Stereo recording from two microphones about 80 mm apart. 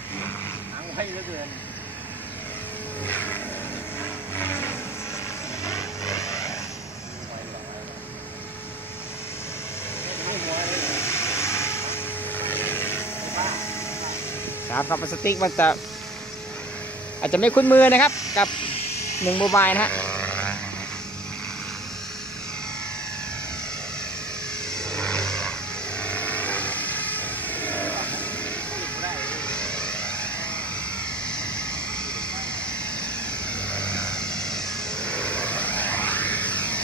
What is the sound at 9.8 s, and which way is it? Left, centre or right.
Vehicle, left.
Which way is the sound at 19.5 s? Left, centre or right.
Left.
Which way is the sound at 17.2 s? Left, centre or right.
Centre.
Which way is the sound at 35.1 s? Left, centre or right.
Centre.